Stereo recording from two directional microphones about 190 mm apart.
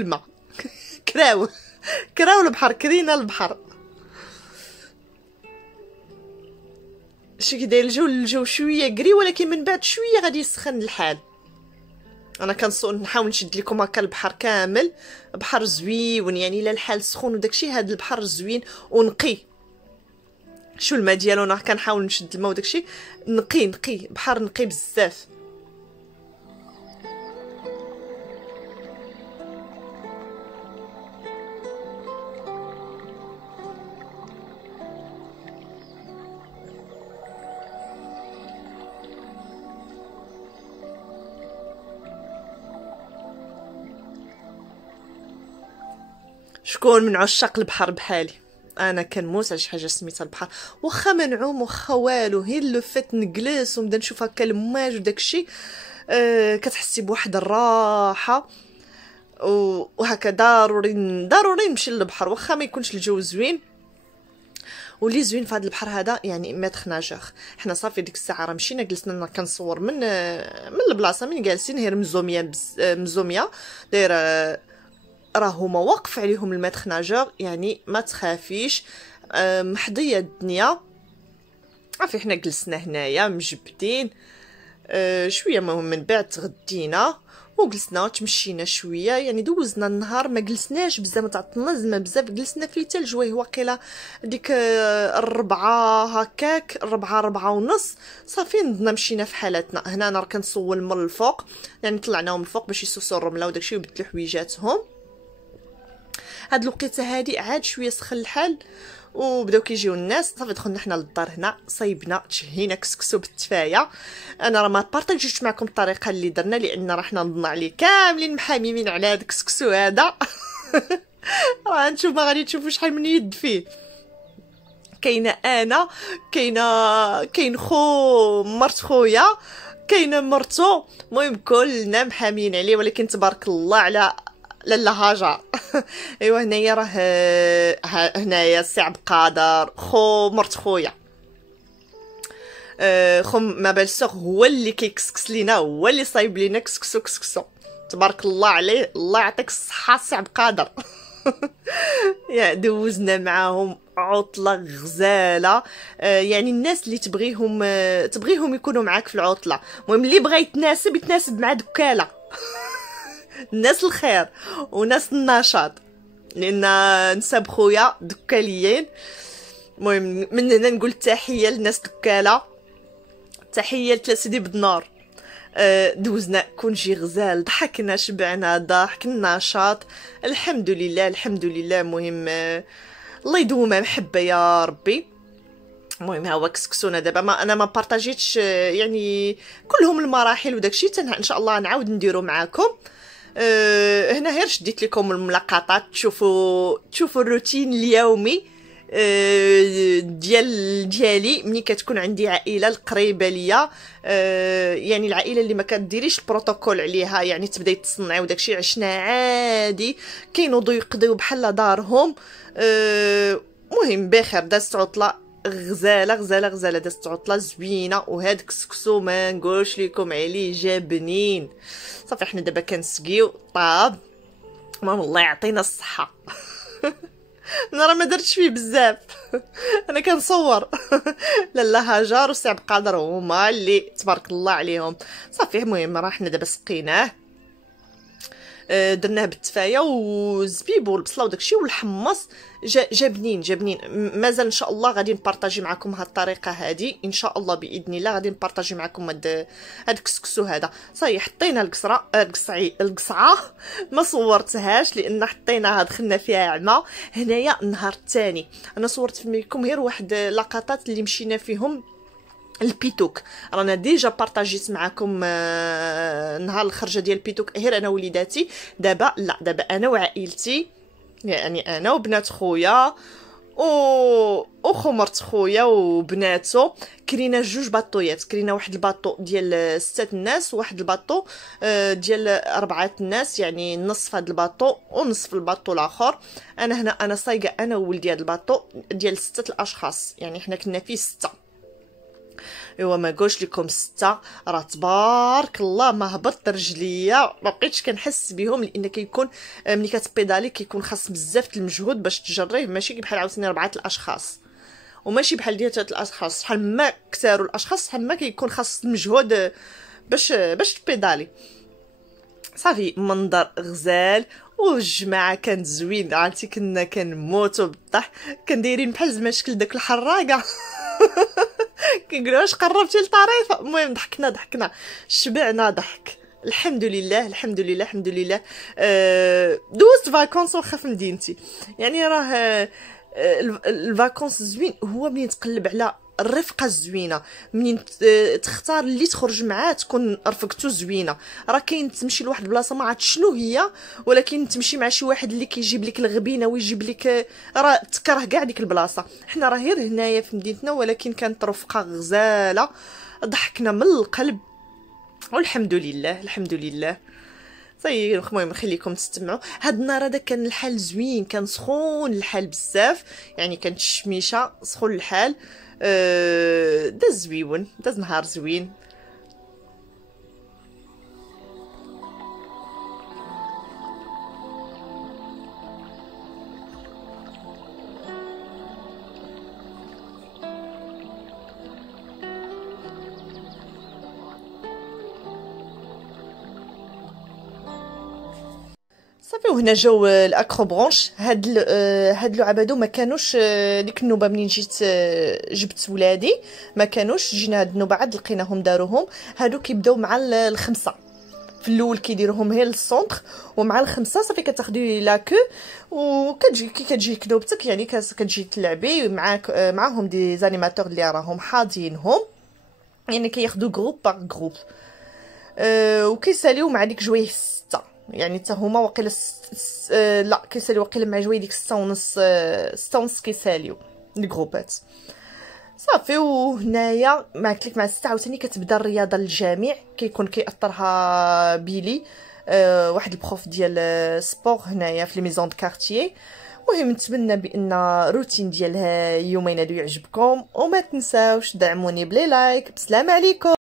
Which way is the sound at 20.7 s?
Centre (ahead or behind).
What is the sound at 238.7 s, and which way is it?
Speech, centre (ahead or behind).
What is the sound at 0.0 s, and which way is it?
Speech, centre (ahead or behind).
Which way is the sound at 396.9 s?
Centre (ahead or behind).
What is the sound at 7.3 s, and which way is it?
Speech, centre (ahead or behind).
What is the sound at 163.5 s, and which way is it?
Speech, centre (ahead or behind).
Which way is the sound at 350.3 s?
5° right (ahead or behind).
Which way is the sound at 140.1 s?
Centre (ahead or behind).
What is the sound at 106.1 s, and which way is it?
Speech, centre (ahead or behind).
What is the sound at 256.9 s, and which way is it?
Speech, 5° right (ahead or behind).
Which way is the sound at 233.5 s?
Centre (ahead or behind).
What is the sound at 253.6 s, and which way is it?
Speech, centre (ahead or behind).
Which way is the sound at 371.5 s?
30° right (ahead or behind).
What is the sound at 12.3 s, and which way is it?
Speech, centre (ahead or behind).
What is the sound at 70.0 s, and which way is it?
Speech, centre (ahead or behind).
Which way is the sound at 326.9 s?
5° right (ahead or behind).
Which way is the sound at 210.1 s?
Centre (ahead or behind).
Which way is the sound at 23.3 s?
Centre (ahead or behind).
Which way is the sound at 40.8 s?
20° right (ahead or behind).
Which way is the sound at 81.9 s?
Centre (ahead or behind).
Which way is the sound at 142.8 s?
Centre (ahead or behind).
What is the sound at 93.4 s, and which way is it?
Speech, 5° right (ahead or behind).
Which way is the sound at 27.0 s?
20° right (ahead or behind).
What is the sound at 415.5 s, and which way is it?
Speech, 5° right (ahead or behind).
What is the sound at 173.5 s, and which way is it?
Speech, centre (ahead or behind).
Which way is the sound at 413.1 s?
5° right (ahead or behind).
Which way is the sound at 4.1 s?
Centre (ahead or behind).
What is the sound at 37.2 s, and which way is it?
Music, 20° right (ahead or behind).